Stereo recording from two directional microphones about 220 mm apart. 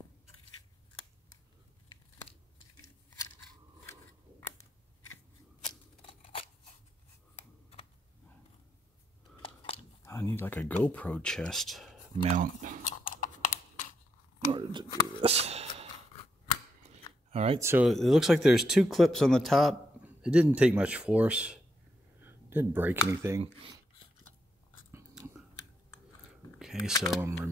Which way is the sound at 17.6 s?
10° right (ahead or behind).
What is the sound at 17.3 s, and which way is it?
Speech, 30° right (ahead or behind).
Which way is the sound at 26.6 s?
Centre (ahead or behind).